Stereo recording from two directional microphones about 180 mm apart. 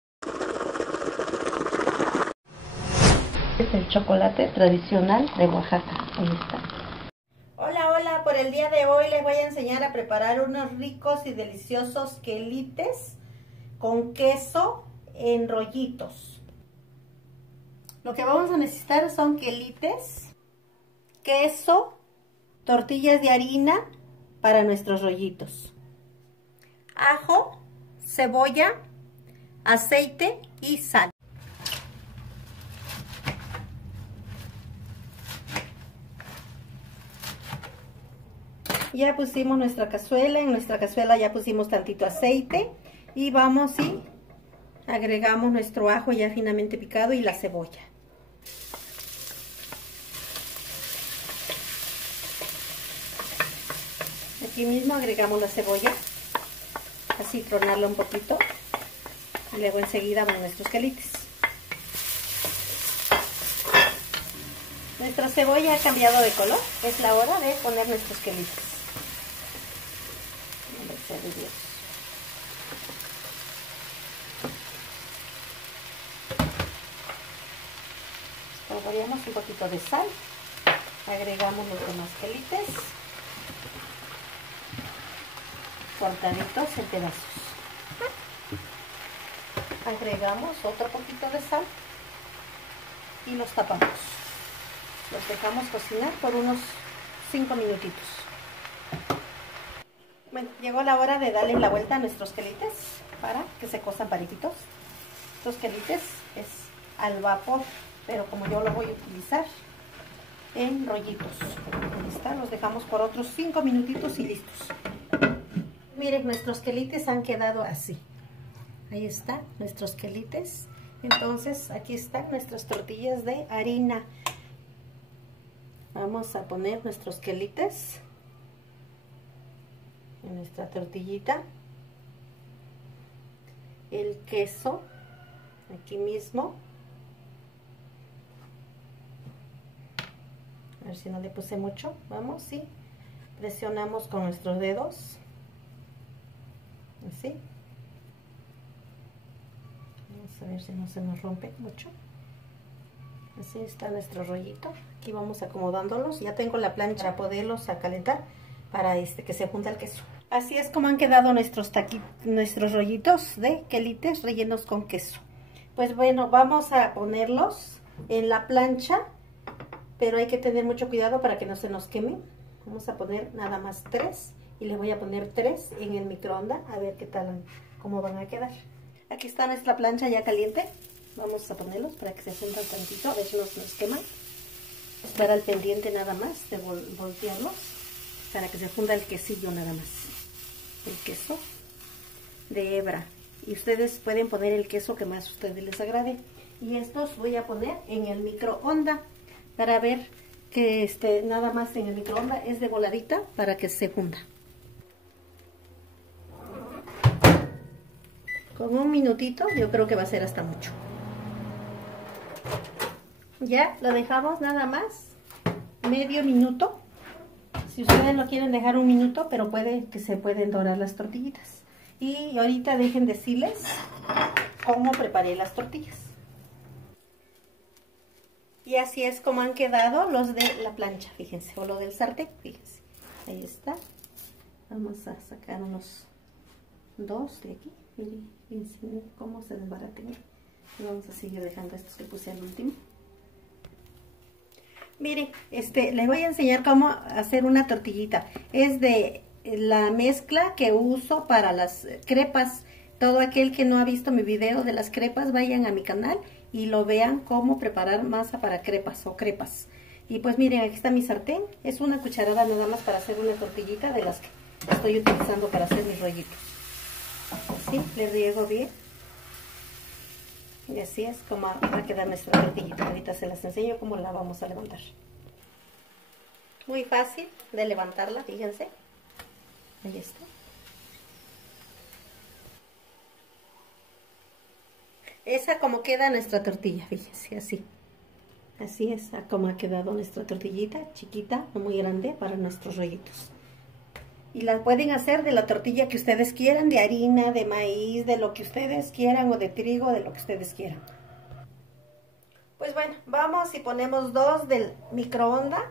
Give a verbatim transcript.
Es el chocolate tradicional de Oaxaca. Ahí está. Hola, hola. Por el día de hoy les voy a enseñar a preparar unos ricos y deliciosos quelites con queso en rollitos. Lo que vamos a necesitar son quelites, queso, tortillas de harina para nuestros rollitos, ajo, cebolla, aceite y sal. Ya pusimos nuestra cazuela, en nuestra cazuela ya pusimos tantito aceite y vamos y agregamos nuestro ajo ya finamente picado y la cebolla. Aquí mismo agregamos la cebolla, así tronarla un poquito y luego enseguida van nuestros quelites. Nuestra cebolla ha cambiado de color, es la hora de poner nuestros quelites. De Dios. Agregamos un poquito de sal, agregamos los demás quelites cortaditos en pedazos, agregamos otro poquito de sal y los tapamos, los dejamos cocinar por unos cinco minutitos. Bueno, llegó la hora de darle la vuelta a nuestros quelites para que se cosan parejitos. Estos quelites es al vapor, pero como yo lo voy a utilizar en rollitos. Ahí está, los dejamos por otros cinco minutitos y listos. Miren, nuestros quelites han quedado así. Ahí están nuestros quelites. Entonces, aquí están nuestras tortillas de harina. Vamos a poner nuestros quelites en nuestra tortillita, el queso aquí mismo, a ver si no le puse mucho, vamos y presionamos con nuestros dedos, así, vamos a ver si no se nos rompe mucho. Así está nuestro rollito. Aquí vamos acomodándolos. Ya tengo la plancha para poderlos a calentar para este que se junte el queso. Así es como han quedado nuestros taquitos, nuestros rollitos de quelites rellenos con queso. Pues bueno, vamos a ponerlos en la plancha, pero hay que tener mucho cuidado para que no se nos quemen. Vamos a poner nada más tres y les voy a poner tres en el microondas a ver qué tal, cómo van a quedar. Aquí está nuestra plancha ya caliente. Vamos a ponerlos para que se juntan tantito, a ver si no se nos queman. Estar al pendiente nada más de vol voltearlos para que se funda el quesillo nada más. El queso de hebra. Y ustedes pueden poner el queso que más a ustedes les agrade. Y estos voy a poner en el microondas para ver que este nada más en el microondas es de voladita para que se funda. Con un minutito yo creo que va a ser hasta mucho. Ya lo dejamos nada más medio minuto. Si ustedes lo quieren dejar un minuto, pero puede que se pueden dorar las tortillitas. Y ahorita dejen decirles cómo preparé las tortillas. Y así es como han quedado los de la plancha, fíjense, o lo del sartén, fíjense. Ahí está. Vamos a sacar unos dos de aquí. Miren, miren cómo se desbaraten. Y vamos a seguir dejando estos que puse al último. Miren, este, les voy a enseñar cómo hacer una tortillita. Es de la mezcla que uso para las crepas. Todo aquel que no ha visto mi video de las crepas, vayan a mi canal y lo vean cómo preparar masa para crepas o crepas. Y pues miren, aquí está mi sartén. Es una cucharada nada más para hacer una tortillita de las que estoy utilizando para hacer mis rollitos. Así, le riego bien. Y así es como va a quedar nuestra tortillita. Ahorita se las enseño cómo la vamos a levantar. Muy fácil de levantarla, fíjense. Ahí está. Esa como queda nuestra tortilla, fíjense, así. Así es como ha quedado nuestra tortillita, chiquita, no muy grande, para nuestros rollitos. Y la pueden hacer de la tortilla que ustedes quieran, de harina, de maíz, de lo que ustedes quieran, o de trigo, de lo que ustedes quieran. Pues bueno, vamos y ponemos dos del microondas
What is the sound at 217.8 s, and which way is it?
Speech, 30° right (ahead or behind).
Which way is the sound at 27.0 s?
50° left (ahead or behind).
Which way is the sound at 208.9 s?
60° right (ahead or behind).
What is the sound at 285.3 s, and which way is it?
A woman's voice, 55° right (ahead or behind).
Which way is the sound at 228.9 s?
45° right (ahead or behind).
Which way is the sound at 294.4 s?
45° right (ahead or behind).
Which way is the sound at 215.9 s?
45° right (ahead or behind).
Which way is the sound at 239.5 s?
25° right (ahead or behind).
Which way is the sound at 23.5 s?
40° left (ahead or behind).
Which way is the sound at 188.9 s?
50° left (ahead or behind).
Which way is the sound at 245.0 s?
45° left (ahead or behind).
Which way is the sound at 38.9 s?
40° left (ahead or behind).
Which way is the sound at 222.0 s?
10° right (ahead or behind).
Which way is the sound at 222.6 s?
30° right (ahead or behind).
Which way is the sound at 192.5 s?
50° left (ahead or behind).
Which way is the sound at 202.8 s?
55° left (ahead or behind).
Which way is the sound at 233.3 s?
35° right (ahead or behind).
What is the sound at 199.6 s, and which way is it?
Speech, 45° left (ahead or behind).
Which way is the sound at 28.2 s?
55° left (ahead or behind).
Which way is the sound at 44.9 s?
55° left (ahead or behind).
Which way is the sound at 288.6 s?
35° right (ahead or behind).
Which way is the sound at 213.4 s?
55° right (ahead or behind).